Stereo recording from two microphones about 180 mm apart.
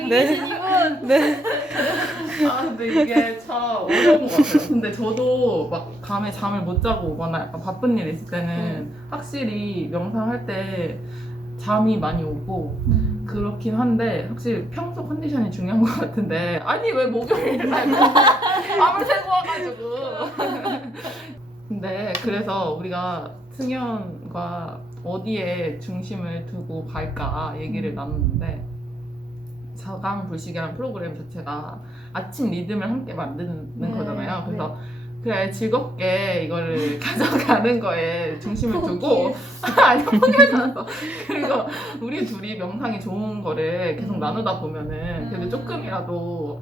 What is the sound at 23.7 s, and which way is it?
Speech, centre (ahead or behind).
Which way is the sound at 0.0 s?
Centre (ahead or behind).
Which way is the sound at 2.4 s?
5° right (ahead or behind).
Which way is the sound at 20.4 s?
25° right (ahead or behind).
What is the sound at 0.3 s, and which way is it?
Chuckle, 15° right (ahead or behind).